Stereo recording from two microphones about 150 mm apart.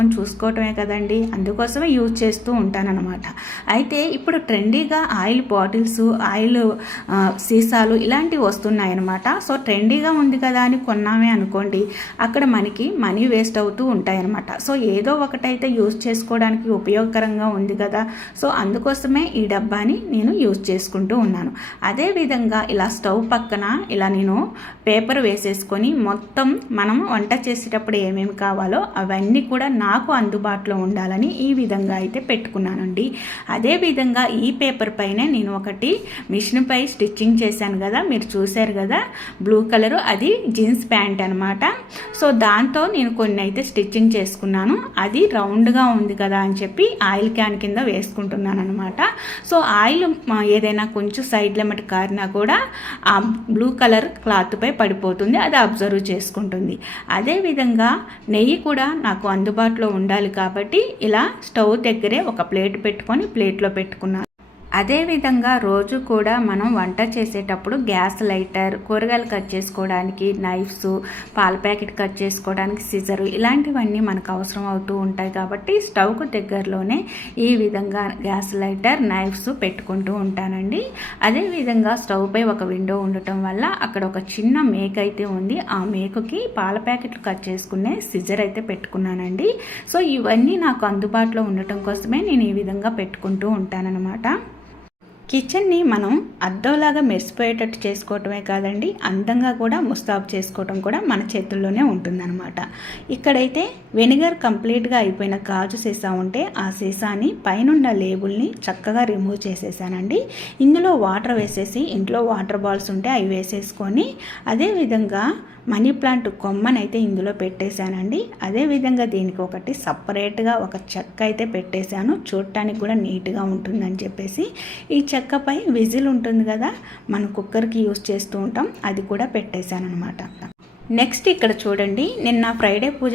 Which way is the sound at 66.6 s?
10° left (ahead or behind).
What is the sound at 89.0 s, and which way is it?
A woman's voice, 15° left (ahead or behind).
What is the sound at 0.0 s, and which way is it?
A woman's voice, 15° left (ahead or behind).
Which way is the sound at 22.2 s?
15° left (ahead or behind).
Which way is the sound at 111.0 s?
10° left (ahead or behind).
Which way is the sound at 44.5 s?
10° left (ahead or behind).